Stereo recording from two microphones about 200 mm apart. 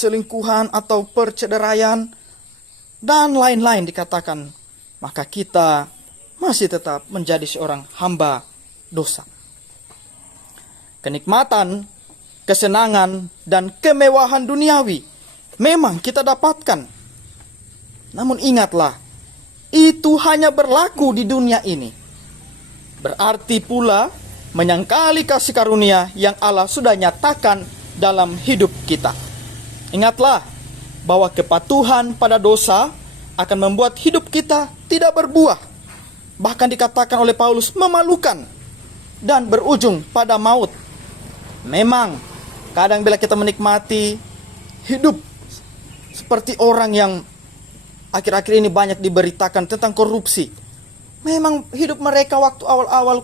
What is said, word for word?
selingkuhan atau perceraian, dan lain-lain dikatakan, maka kita masih tetap menjadi seorang hamba dosa. Kenikmatan, kesenangan, dan kemewahan duniawi memang kita dapatkan. Namun ingatlah, itu hanya berlaku di dunia ini. Berarti pula menyangkali kasih karunia yang Allah sudah nyatakan dalam hidup kita. Ingatlah bahwa kepatuhan pada dosa akan membuat hidup kita tidak berbuah. Bahkan dikatakan oleh Paulus memalukan dan berujung pada maut. Memang kadang bila kita menikmati hidup seperti orang yang akhir-akhir ini banyak diberitakan tentang korupsi, memang hidup mereka waktu awal-awal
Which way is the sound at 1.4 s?
30° right (ahead or behind).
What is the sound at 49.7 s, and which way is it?
Speech, 35° right (ahead or behind).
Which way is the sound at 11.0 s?
20° right (ahead or behind).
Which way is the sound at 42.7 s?
20° right (ahead or behind).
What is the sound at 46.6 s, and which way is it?
Speech, 20° right (ahead or behind).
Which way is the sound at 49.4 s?
20° right (ahead or behind).